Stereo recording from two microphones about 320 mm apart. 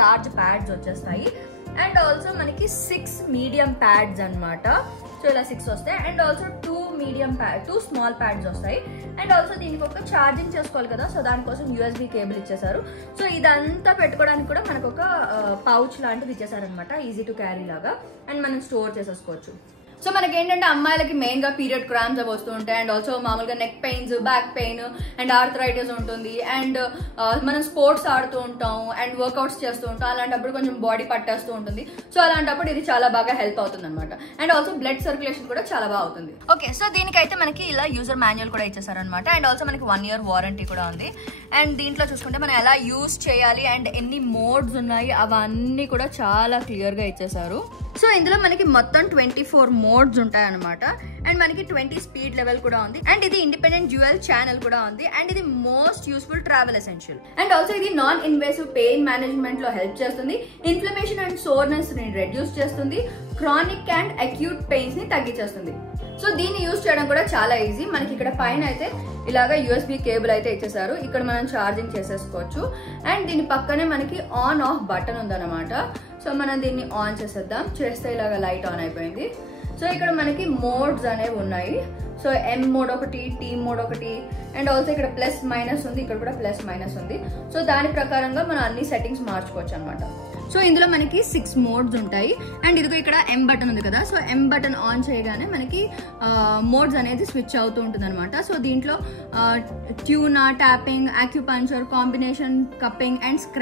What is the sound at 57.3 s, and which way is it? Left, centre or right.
A woman's voice, centre.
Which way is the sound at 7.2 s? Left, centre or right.
Left.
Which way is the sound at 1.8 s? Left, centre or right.
Left.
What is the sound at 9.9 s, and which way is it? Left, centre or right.
A woman's voice, left.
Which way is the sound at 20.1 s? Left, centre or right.
Centre.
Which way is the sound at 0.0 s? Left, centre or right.
Left.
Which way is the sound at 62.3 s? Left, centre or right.
Centre.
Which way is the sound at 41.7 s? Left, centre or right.
Left.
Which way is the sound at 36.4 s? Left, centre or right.
Centre.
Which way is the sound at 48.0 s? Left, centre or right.
Left.